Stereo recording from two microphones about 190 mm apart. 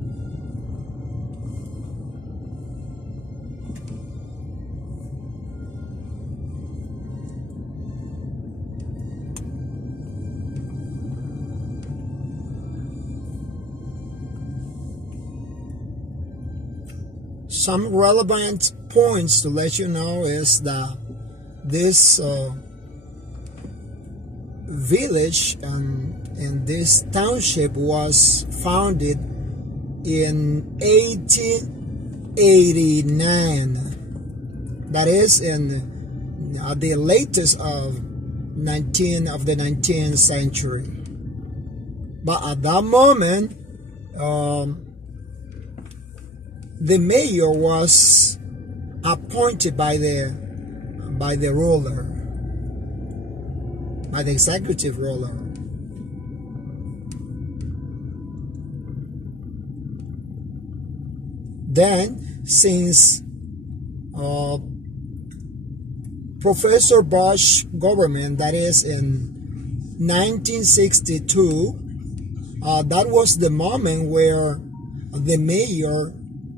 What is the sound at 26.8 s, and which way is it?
Speech, 35° right (ahead or behind).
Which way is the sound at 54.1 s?
30° right (ahead or behind).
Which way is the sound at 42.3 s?
35° right (ahead or behind).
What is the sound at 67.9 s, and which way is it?
Speech, 35° right (ahead or behind).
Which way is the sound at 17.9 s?
35° right (ahead or behind).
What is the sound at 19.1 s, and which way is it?
Speech, 35° right (ahead or behind).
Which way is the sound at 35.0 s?
35° right (ahead or behind).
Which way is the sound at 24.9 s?
35° right (ahead or behind).